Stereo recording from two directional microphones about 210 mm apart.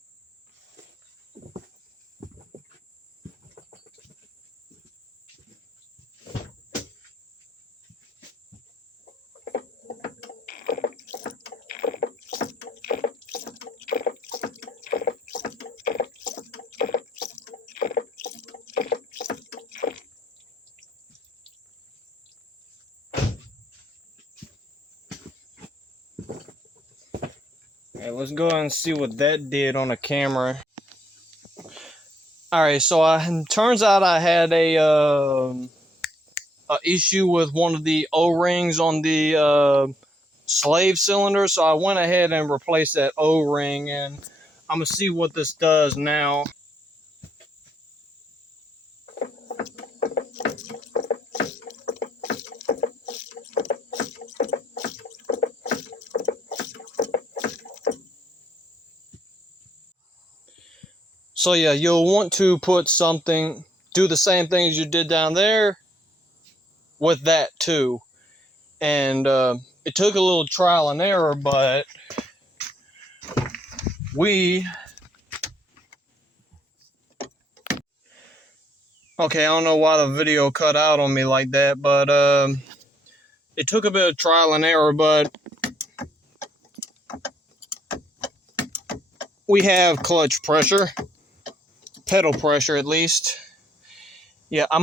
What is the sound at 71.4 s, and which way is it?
Speech, 25° left (ahead or behind).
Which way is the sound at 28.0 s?
5° right (ahead or behind).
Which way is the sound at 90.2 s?
Centre (ahead or behind).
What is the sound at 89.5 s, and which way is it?
Speech, 45° right (ahead or behind).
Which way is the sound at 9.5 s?
45° left (ahead or behind).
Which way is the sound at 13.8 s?
40° left (ahead or behind).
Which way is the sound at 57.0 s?
40° left (ahead or behind).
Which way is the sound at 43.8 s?
10° left (ahead or behind).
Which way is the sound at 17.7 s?
45° left (ahead or behind).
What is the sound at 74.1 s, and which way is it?
Speech, 10° left (ahead or behind).